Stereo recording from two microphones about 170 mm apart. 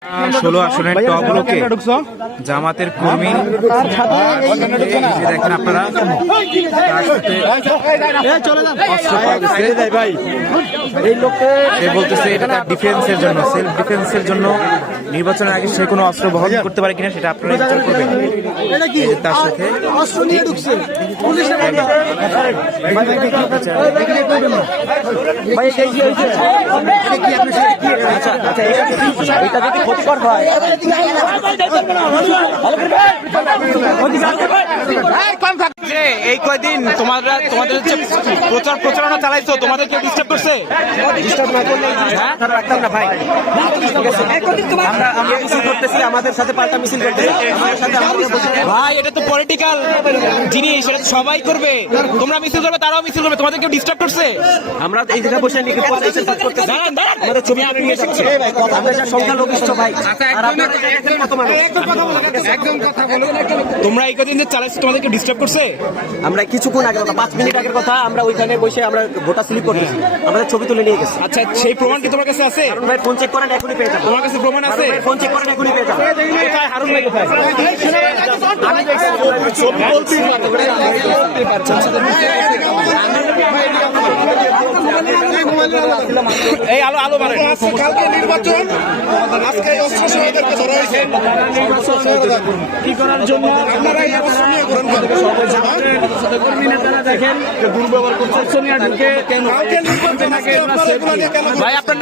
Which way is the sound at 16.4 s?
Centre (ahead or behind).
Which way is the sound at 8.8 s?
Centre (ahead or behind).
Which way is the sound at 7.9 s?
15° left (ahead or behind).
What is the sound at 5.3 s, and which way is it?
Speech, 5° right (ahead or behind).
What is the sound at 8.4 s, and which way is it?
Speech, 30° left (ahead or behind).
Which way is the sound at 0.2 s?
Centre (ahead or behind).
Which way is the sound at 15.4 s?
20° left (ahead or behind).